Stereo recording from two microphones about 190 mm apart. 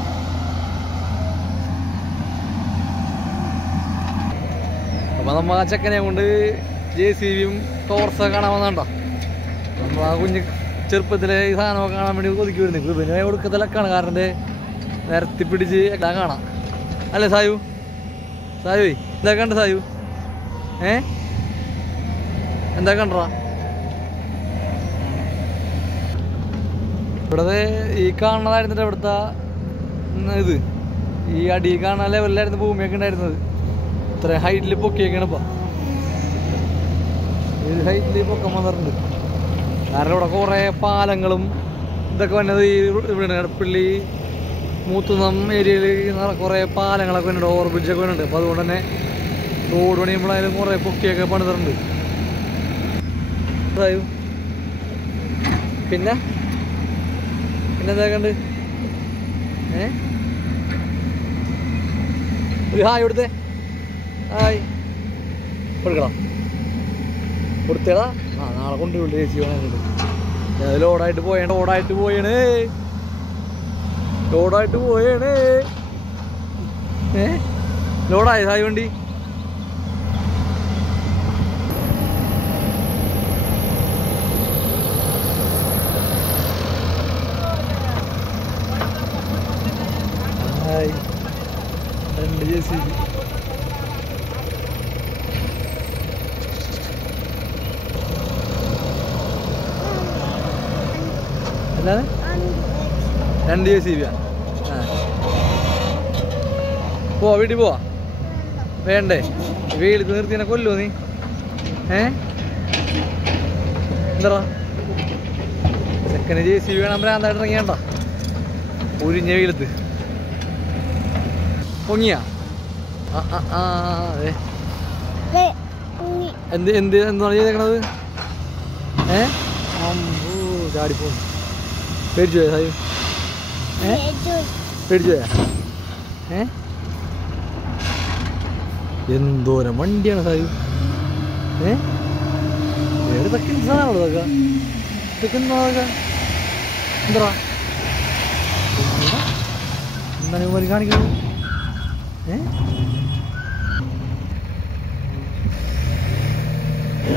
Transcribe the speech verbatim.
അപ്പോൾ നമ്മൾ ആ ചെക്കനെ കൊണ്ട് ജെ സി ബിയും ടോർസൊക്കെ കാണാൻ വന്നോ. നമ്മൾ ആ കുഞ്ഞ് ചെറുപ്പത്തിലെ ഈ സാധനമൊക്കെ കാണാൻ വേണ്ടി കൊതിക്കി വരുന്നത്. വിപിനെ കൊടുക്കത്തിലൊക്കെയാണ് കാരണം നിരത്തി പിടിച്ച് എല്ലാം കാണാം അല്ലേ സായു? സായു എന്താ കണ്ട സായു? ഏ എന്താ കണ്ടറാ? ഇവിടത്തെ ഈ കാണുന്നതായിരുന്നിട്ട് ഇവിടുത്തെ ഇത് ഈ അടി കാണാൻ ലെവലിലായിരുന്നു ഭൂമിയൊക്കെ ഉണ്ടായിരുന്നത്. ഇത്ര ഹൈറ്റിൽ പൊക്കിയൊക്കെയാണ് ഇപ്പം. ഈ ഹൈറ്റിൽ പൊക്കം വന്നിട്ടുണ്ട് കാരണം ഇവിടെ കുറേ പാലങ്ങളും ഇതൊക്കെ വന്നത് ഈ ഇവിടെ എടപ്പള്ളി മൂത്തുന്നം ഏരിയയിൽ കുറേ പാലങ്ങളൊക്കെ വന്നിട്ടുണ്ട്, ഓവർ ബ്രിഡ്ജൊക്കെ വന്നിട്ടുണ്ട്. അപ്പോൾ അതുകൊണ്ട് തന്നെ റോഡ് പണിയുമ്പോഴായാലും കുറേ പൊക്കിയൊക്കെ പണിതിട്ടുണ്ട്. പിന്നെ പിന്നെന്താ കണ്ട് ഏ ഒരു ഹായ് കൊടുത്തേ. ഹായ് കൊടുക്കണം കൊടുത്തേടാ. ആ നാളെ കൊണ്ടുപോയി ചേച്ചി വേണേണ്ട്. അത് ലോഡായിട്ട് പോയാണ് ലോഡായിട്ട് പോയാണ് ലോഡായിട്ട് പോയാണ് ഏ ലോഡായി സായി വണ്ടി. രണ്ട് ജെ സി ബി അല്ലാതെ രണ്ട് ജെ സി ബിയാ. ആ പോവാ വീട്ടിൽ പോവാ വേണ്ടേ? വെയിലത്ത് നിർത്തിനെ കൊല്ലോ നീ? ഏ എന്താ ചെക്കന് ജെ സി ബി വേണം ഭ്രാന്തായിട്ട് ഇറങ്ങിയണ്ട ഒഴിഞ്ഞ വെയിലത്ത് പൊങ്ങിയാ? എന്ത് എന്ത് എന്താണ് ചെയ്തേക്കണത്? ഏ അമ്പൂ ചാടിപ്പോ പേടിച്ചു പോയാ സായി? ഏ പേടിച്ചു പോയാ? ഏ എന്തോരം വണ്ടിയാണ് സായി? ഏ ഇതൊക്കെ സാധനമാണോ ഇതൊക്കെ? ഇതൊക്കെ എന്താ എന്താ എന്താണ് ഒരു കാണിക്കുന്നത്? ഏ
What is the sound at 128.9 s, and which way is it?
Vehicle, 10° right (ahead or behind).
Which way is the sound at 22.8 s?
5° right (ahead or behind).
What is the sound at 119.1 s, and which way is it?
Speech, centre (ahead or behind).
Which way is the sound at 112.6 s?
45° right (ahead or behind).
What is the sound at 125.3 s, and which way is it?
Vehicle, 30° left (ahead or behind).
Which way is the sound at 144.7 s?
45° left (ahead or behind).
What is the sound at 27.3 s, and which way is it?
Speech, centre (ahead or behind).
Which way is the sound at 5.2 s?
Centre (ahead or behind).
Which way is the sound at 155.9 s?
55° left (ahead or behind).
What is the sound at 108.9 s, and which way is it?
Speech, centre (ahead or behind).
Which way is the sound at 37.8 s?
15° right (ahead or behind).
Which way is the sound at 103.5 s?
Centre (ahead or behind).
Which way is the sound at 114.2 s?
5° left (ahead or behind).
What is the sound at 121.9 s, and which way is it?
Speech, 5° right (ahead or behind).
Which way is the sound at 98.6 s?
25° left (ahead or behind).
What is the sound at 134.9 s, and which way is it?
Speech, 10° right (ahead or behind).